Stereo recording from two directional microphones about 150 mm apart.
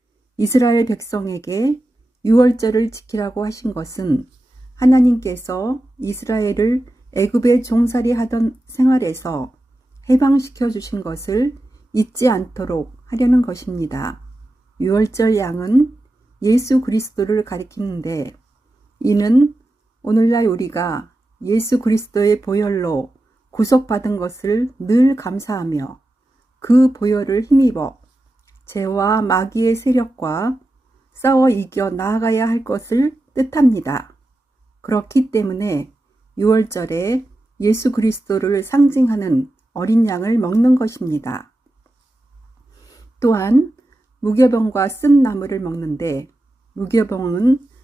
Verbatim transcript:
이스라엘 백성에게 유월절을 지키라고 하신 것은 하나님께서 이스라엘을 애굽에 종살이 하던 생활에서 해방시켜 주신 것을 잊지 않도록 하려는 것입니다. 유월절 양은 예수 그리스도를 가리키는데 이는 오늘날 우리가 예수 그리스도의 보혈로 구속받은 것을 늘 감사하며 그 보혈을 힘입어 죄와 마귀의 세력과 싸워 이겨 나아가야 할 것을 뜻합니다. 그렇기 때문에 유월절에 예수 그리스도를 상징하는 어린 양을 먹는 것입니다. 또한 무교병과 쓴 나물을 먹는데 무교병은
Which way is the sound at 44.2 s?
20° left (ahead or behind).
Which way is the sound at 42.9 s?
20° left (ahead or behind).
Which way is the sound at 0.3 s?
20° left (ahead or behind).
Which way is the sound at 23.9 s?
20° left (ahead or behind).